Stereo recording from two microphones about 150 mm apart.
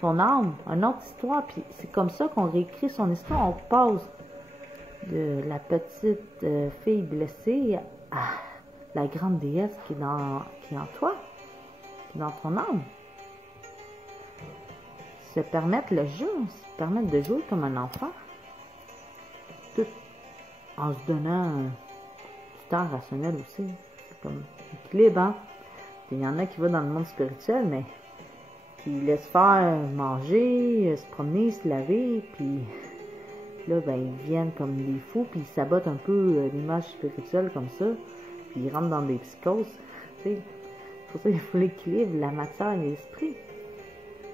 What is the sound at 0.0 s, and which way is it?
Speech, 20° right (ahead or behind).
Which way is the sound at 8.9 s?
25° right (ahead or behind).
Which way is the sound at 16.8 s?
20° right (ahead or behind).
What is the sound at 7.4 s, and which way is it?
Speech, centre (ahead or behind).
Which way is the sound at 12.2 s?
20° right (ahead or behind).